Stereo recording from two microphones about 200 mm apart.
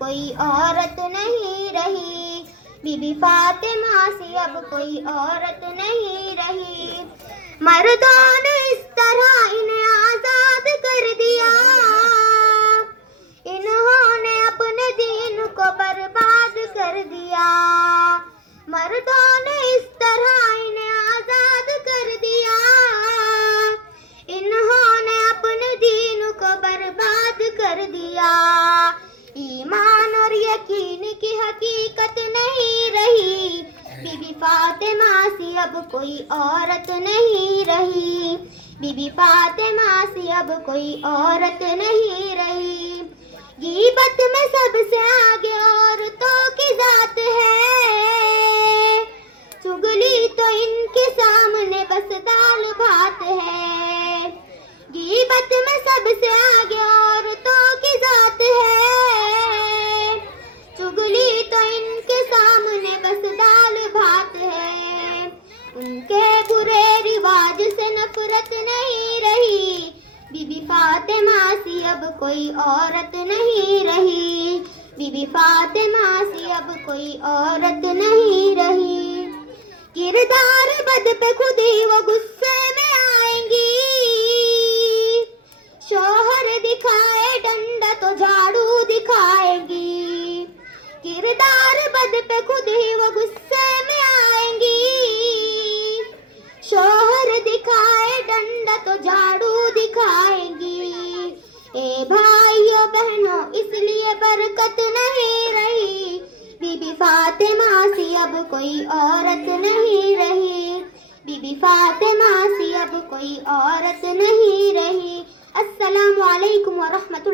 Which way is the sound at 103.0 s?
25° left (ahead or behind).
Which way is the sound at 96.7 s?
25° right (ahead or behind).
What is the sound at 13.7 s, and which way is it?
Child singing, 15° right (ahead or behind).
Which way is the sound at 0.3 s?
30° right (ahead or behind).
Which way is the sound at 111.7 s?
25° left (ahead or behind).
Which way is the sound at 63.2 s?
25° right (ahead or behind).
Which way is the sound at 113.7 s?
25° left (ahead or behind).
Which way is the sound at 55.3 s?
25° right (ahead or behind).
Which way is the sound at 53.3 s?
25° left (ahead or behind).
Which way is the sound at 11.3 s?
35° right (ahead or behind).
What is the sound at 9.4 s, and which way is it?
Child singing, 55° right (ahead or behind).